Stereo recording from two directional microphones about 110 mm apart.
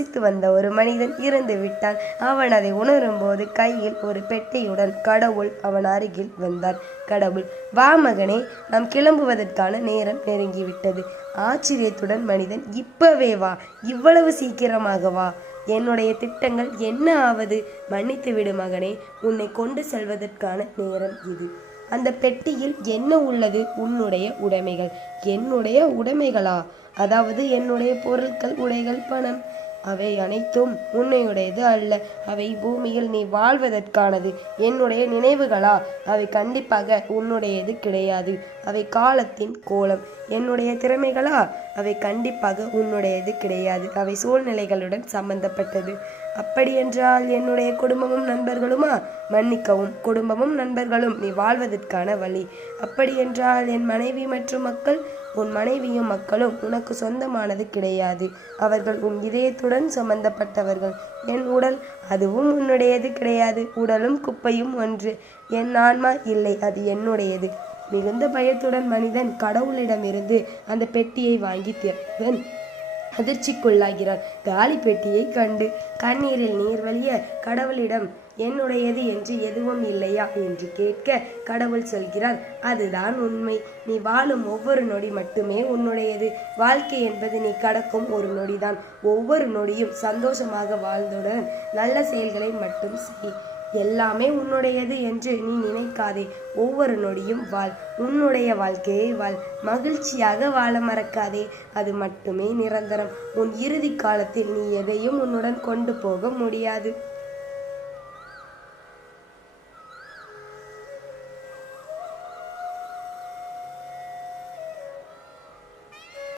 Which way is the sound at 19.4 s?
20° right (ahead or behind).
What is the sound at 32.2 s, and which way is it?
A woman's voice, 55° right (ahead or behind).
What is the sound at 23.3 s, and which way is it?
A woman's voice, 45° right (ahead or behind).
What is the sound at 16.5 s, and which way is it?
A woman's voice, 10° right (ahead or behind).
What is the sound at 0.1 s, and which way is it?
A woman's voice, 25° right (ahead or behind).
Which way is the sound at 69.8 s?
35° right (ahead or behind).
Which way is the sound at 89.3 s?
30° right (ahead or behind).